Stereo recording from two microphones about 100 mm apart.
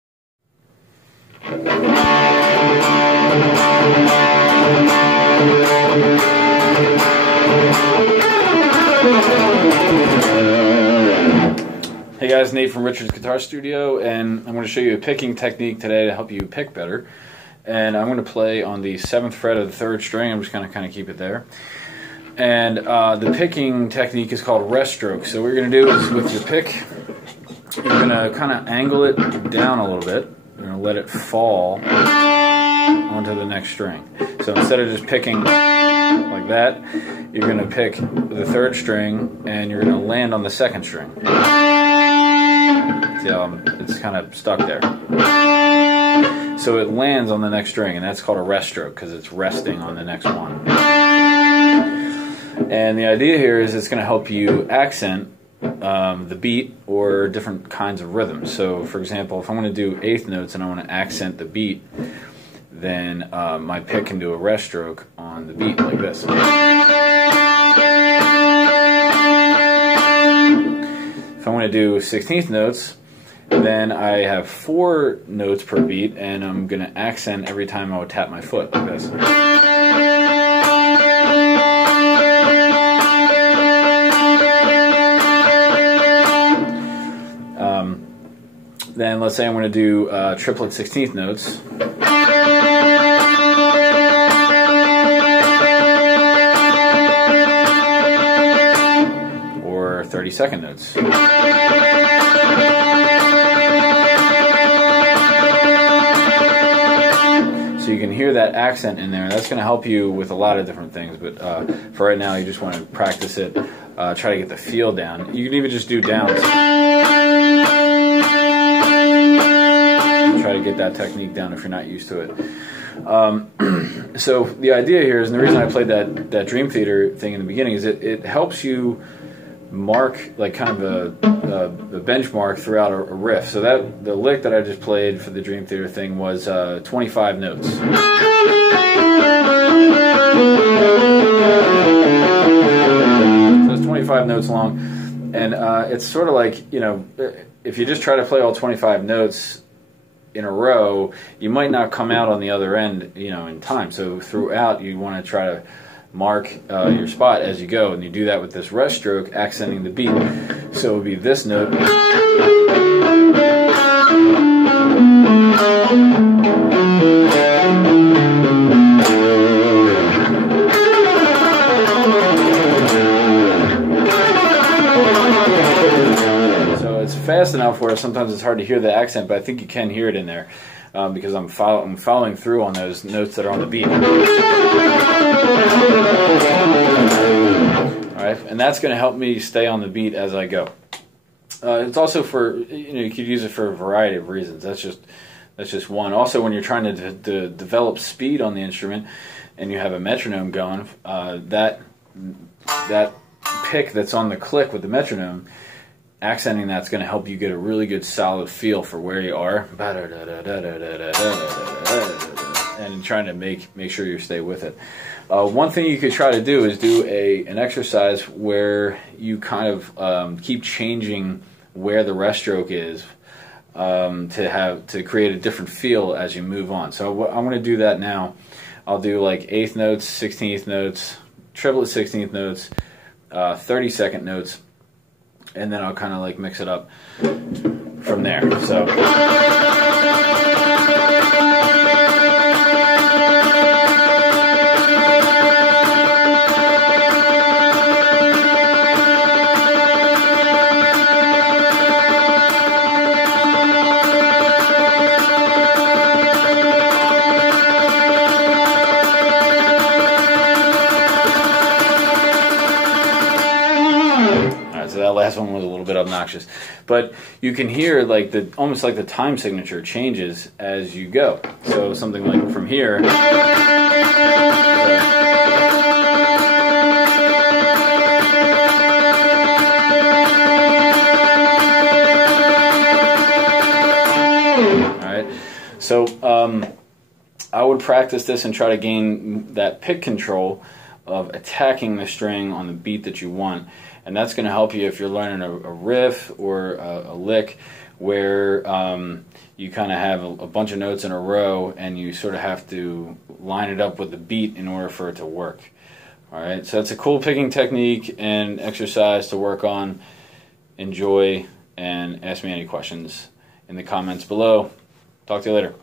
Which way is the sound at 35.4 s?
75° left (ahead or behind).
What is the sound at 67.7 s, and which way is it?
Music, 75° left (ahead or behind).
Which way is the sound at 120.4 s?
25° right (ahead or behind).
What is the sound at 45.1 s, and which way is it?
Music, 75° left (ahead or behind).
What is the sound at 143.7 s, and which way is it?
Music, 20° right (ahead or behind).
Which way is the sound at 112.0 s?
30° right (ahead or behind).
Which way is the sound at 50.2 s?
80° left.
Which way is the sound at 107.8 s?
25° right (ahead or behind).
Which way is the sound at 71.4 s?
25° right (ahead or behind).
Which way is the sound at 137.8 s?
75° left (ahead or behind).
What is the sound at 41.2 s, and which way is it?
Music, 75° left (ahead or behind).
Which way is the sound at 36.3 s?
25° right (ahead or behind).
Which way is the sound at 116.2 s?
75° left (ahead or behind).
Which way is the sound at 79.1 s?
80° left.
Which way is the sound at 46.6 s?
25° right (ahead or behind).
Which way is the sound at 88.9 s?
25° right (ahead or behind).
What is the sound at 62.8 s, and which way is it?
Speech, 25° right (ahead or behind).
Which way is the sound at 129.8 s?
20° right (ahead or behind).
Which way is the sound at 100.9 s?
70° left (ahead or behind).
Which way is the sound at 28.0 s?
30° right (ahead or behind).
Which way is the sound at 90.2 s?
25° right (ahead or behind).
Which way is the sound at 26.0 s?
40° right (ahead or behind).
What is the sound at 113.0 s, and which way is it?
Speech, 25° right (ahead or behind).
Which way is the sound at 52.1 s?
25° right (ahead or behind).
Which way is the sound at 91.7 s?
80° left.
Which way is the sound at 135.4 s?
20° right (ahead or behind).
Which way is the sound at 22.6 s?
20° right (ahead or behind).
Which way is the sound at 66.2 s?
75° left (ahead or behind).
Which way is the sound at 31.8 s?
80° left.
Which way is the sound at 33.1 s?
30° right (ahead or behind).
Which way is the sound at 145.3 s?
25° right (ahead or behind).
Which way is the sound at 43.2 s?
30° right (ahead or behind).